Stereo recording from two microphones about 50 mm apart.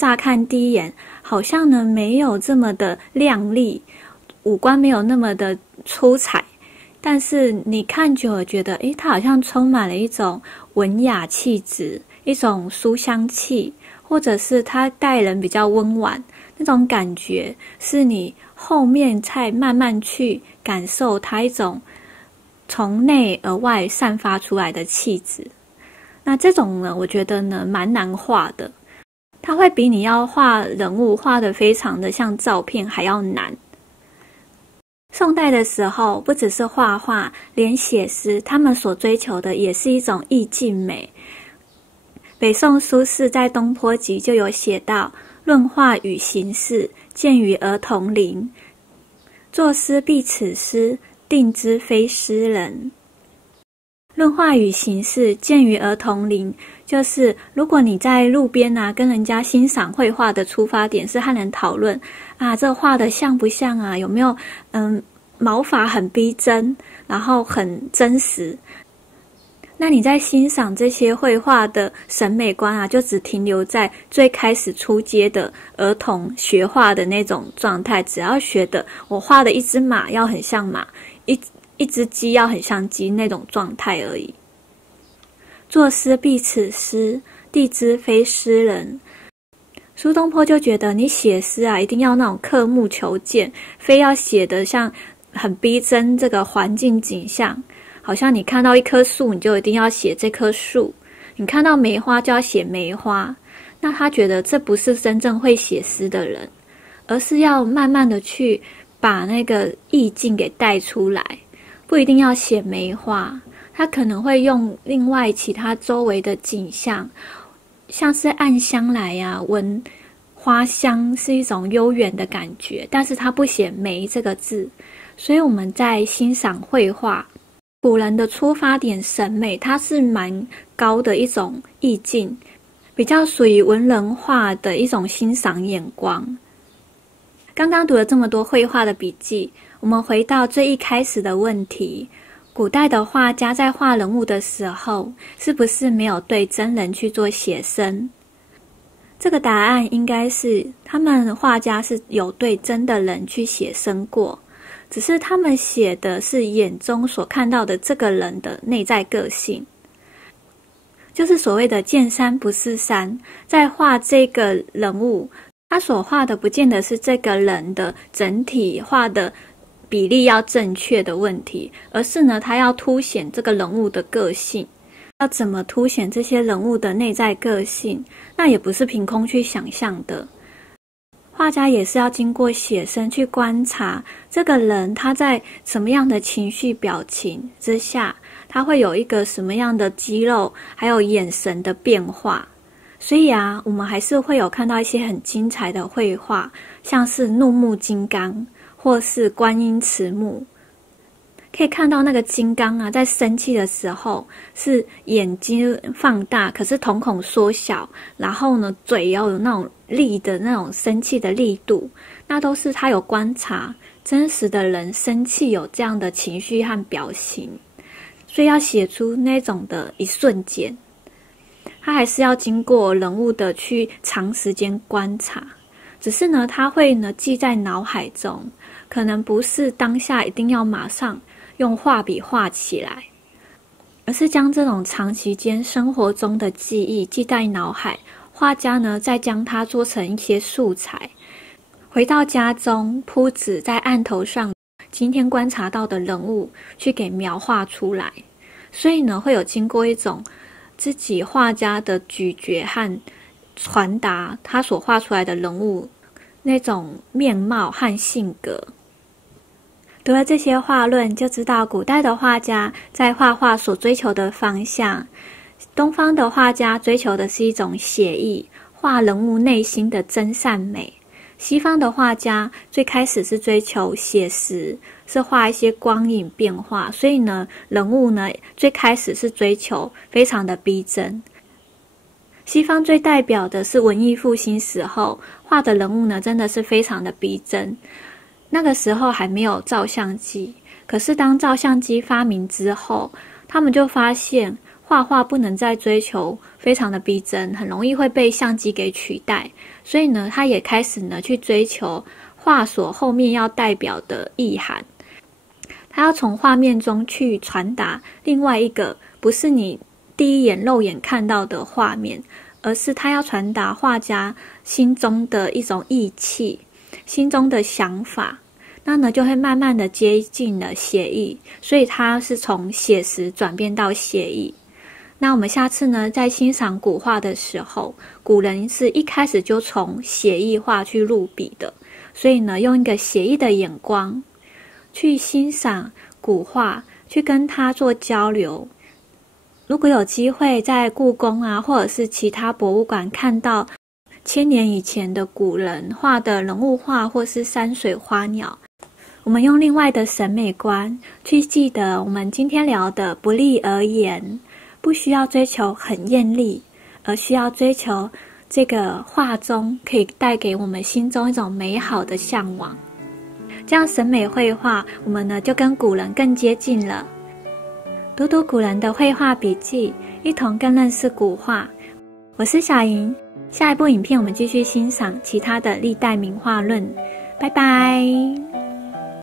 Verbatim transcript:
乍看第一眼好像呢没有这么的亮丽，五官没有那么的出彩，但是你看久了觉得，诶，它好像充满了一种文雅气质，一种书香气，或者是他待人比较温婉，那种感觉是你后面才慢慢去感受他一种从内而外散发出来的气质。那这种呢，我觉得呢蛮难画的，它会比你要画人物画得非常的像照片还要难。宋代的时候，不只是画画，连写诗，他们所追求的也是一种意境美。北宋苏轼在《东坡集》就有写到：论画与形式，见于儿童龄。作诗必此诗，定之非诗人。论画与形式，见于儿童龄，就是如果你在路边啊，跟人家欣赏绘画的出发点是和人讨论啊，这画的像不像啊？有没有嗯毛发很逼真，然后很真实？那你在欣赏这些绘画的审美观啊，就只停留在最开始初阶的儿童学画的那种状态，只要学的我画的一只马要很像马，一一只鸡要很像鸡那种状态而已。作诗必此诗，地之非诗人。苏东坡就觉得你写诗啊，一定要那种刻木求剑，非要写得像很逼真这个环境景象，好像你看到一棵树，你就一定要写这棵树；你看到梅花就要写梅花。那他觉得这不是真正会写诗的人，而是要慢慢的去把那个意境给带出来。不一定要写梅花，他可能会用另外其他周围的景象，像是暗香来啊，闻花香是一种悠远的感觉，但是他不写梅这个字。所以我们在欣赏绘画，古人的出发点审美，它是蛮高的一种意境，比较属于文人画的一种欣赏眼光。刚刚读了这么多绘画的笔记，我们回到最一开始的问题，古代的画家在画人物的时候，是不是没有对真人去做写生？这个答案应该是他们画家是有对真的人去写生过，只是他们写的是眼中所看到的这个人的内在个性，就是所谓的见山不是山。在画这个人物，他所画的不见得是这个人的整体画的比例要正确的问题，而是呢，他要凸显这个人物的个性。要怎么凸显这些人物的内在个性，那也不是凭空去想象的。画家也是要经过写生去观察这个人他在什么样的情绪表情之下，他会有一个什么样的肌肉还有眼神的变化。所以啊，我们还是会有看到一些很精彩的绘画，像是怒目金刚或是观音慈母， 可以看到那个金刚啊，在生气的时候是眼睛放大，可是瞳孔缩小，然后呢，嘴要有那种力的那种生气的力度，那都是他有观察真实的人生气有这样的情绪和表情，所以要写出那种的一瞬间，他还是要经过人物的去长时间观察，只是呢，他会呢记在脑海中，可能不是当下一定要马上用画笔画起来，而是将这种长期间生活中的记忆记在脑海，画家呢再将它做成一些素材，回到家中铺纸在案头上，今天观察到的人物去给描画出来，所以呢会有经过一种自己画家的咀嚼和传达他所画出来的人物那种面貌和性格。读了这些画论，就知道古代的画家在画画所追求的方向。东方的画家追求的是一种写意，画人物内心的真善美。西方的画家最开始是追求写实，是画一些光影变化，所以呢，人物呢最开始是追求非常的逼真。西方最代表的是文艺复兴时候画的人物呢，真的是非常的逼真。那个时候还没有照相机，可是当照相机发明之后，他们就发现画画不能再追求非常的逼真，很容易会被相机给取代，所以呢，他也开始呢去追求画所后面要代表的意涵，他要从画面中去传达另外一个不是你第一眼肉眼看到的画面，而是他要传达画家心中的一种意气，心中的想法，那呢就会慢慢的接近了写意，所以它是从写实转变到写意。那我们下次呢在欣赏古画的时候，古人是一开始就从写意画去入笔的，所以呢用一个写意的眼光去欣赏古画，去跟它做交流。如果有机会在故宫啊或者是其他博物馆看到千年以前的古人画的人物画或是山水花鸟，我们用另外的审美观去记得我们今天聊的不立而言，不需要追求很艳丽，而需要追求这个画中可以带给我们心中一种美好的向往。这样审美绘画，我们呢就跟古人更接近了。读读古人的绘画笔记，一同更认识古画。我是小莹，下一部影片我们继续欣赏其他的历代名画论。拜拜。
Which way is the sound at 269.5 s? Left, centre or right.
Right.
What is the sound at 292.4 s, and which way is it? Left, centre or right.
A woman's voice, right.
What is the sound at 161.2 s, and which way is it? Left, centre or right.
A woman's voice, right.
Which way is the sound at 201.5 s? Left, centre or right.
Right.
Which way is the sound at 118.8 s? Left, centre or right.
Centre.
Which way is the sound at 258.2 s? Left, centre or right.
Right.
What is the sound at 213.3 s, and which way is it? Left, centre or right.
A woman's voice, right.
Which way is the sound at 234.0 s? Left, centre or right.
Right.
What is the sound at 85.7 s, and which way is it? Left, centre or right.
A woman's voice, right.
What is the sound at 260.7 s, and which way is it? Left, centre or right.
A woman's voice, right.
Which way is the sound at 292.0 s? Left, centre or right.
Right.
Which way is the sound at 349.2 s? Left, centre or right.
Right.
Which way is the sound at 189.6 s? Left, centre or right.
Right.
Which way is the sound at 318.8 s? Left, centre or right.
Right.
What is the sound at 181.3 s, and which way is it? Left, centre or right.
Speech, right.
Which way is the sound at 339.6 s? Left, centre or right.
Right.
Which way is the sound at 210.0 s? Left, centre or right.
Right.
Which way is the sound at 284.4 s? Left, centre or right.
Right.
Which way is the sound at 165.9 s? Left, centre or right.
Right.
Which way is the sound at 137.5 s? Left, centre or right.
Right.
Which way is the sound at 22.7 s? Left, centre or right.
Right.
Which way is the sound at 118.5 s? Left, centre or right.
Right.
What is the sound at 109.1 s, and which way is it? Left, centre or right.
A woman's voice, right.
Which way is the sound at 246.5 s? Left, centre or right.
Centre.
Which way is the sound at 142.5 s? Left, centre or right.
Right.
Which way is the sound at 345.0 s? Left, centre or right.
Centre.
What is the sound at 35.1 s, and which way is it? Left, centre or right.
A woman's voice, right.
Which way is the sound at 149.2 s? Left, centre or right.
Right.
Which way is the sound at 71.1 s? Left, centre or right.
Right.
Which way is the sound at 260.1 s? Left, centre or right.
Right.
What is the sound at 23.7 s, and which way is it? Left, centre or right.
A woman's voice, right.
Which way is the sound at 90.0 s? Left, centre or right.
Right.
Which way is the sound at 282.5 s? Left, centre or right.
Right.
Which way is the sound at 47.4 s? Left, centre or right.
Right.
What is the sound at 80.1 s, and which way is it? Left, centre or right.
A woman's voice, right.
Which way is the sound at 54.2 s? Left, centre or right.
Right.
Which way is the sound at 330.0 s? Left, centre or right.
Right.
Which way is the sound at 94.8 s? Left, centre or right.
Right.